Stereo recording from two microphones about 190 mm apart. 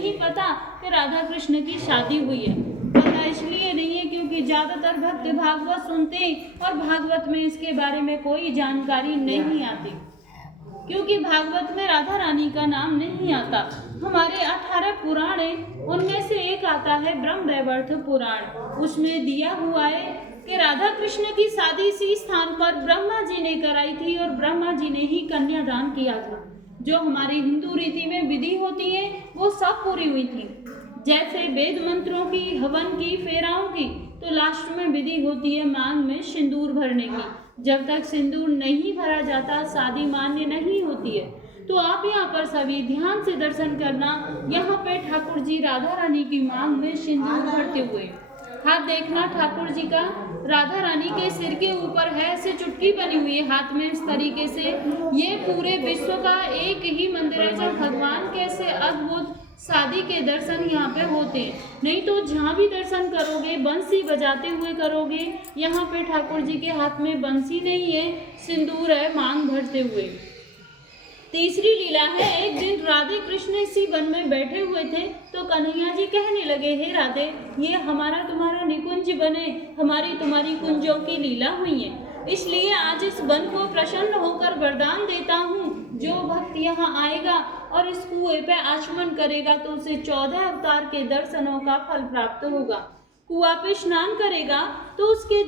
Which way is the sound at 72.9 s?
35° right (ahead or behind).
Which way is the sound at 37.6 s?
30° right (ahead or behind).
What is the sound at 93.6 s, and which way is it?
A woman's voice, 35° right (ahead or behind).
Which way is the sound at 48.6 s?
50° right (ahead or behind).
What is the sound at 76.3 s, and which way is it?
A woman's voice, 35° right (ahead or behind).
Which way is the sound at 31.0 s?
35° right (ahead or behind).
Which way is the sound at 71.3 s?
35° right (ahead or behind).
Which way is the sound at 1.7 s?
30° right (ahead or behind).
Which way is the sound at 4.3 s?
35° right (ahead or behind).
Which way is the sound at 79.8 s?
30° right (ahead or behind).